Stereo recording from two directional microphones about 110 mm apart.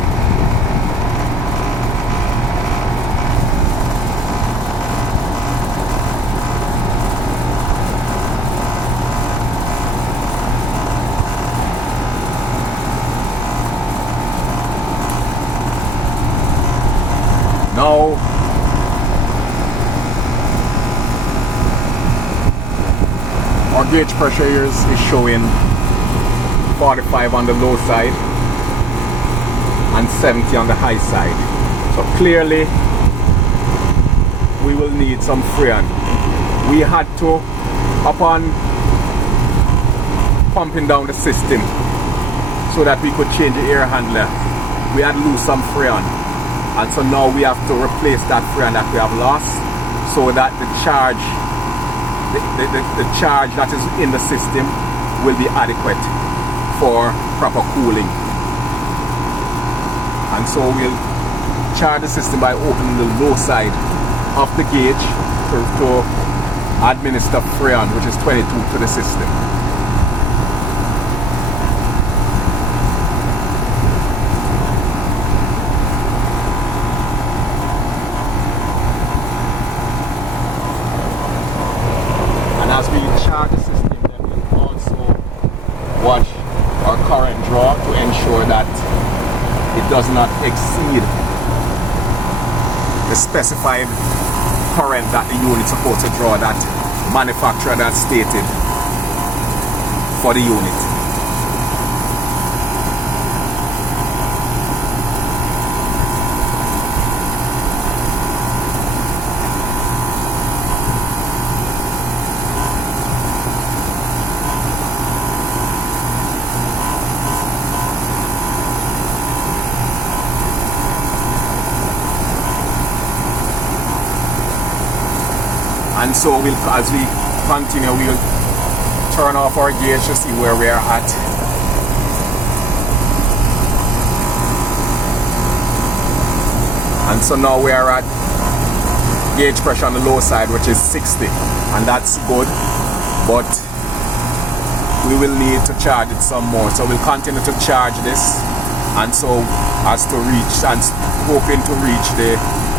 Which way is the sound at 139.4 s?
15° left (ahead or behind).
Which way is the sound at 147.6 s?
10° left (ahead or behind).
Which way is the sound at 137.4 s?
20° left (ahead or behind).